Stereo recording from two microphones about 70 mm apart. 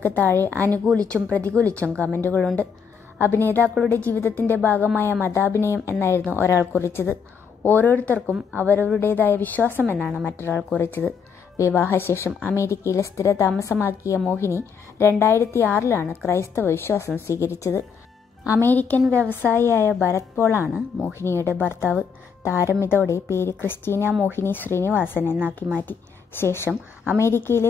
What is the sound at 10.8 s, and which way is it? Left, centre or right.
A woman's voice, left.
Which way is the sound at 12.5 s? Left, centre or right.
Left.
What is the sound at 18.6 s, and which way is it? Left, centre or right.
A woman's voice, left.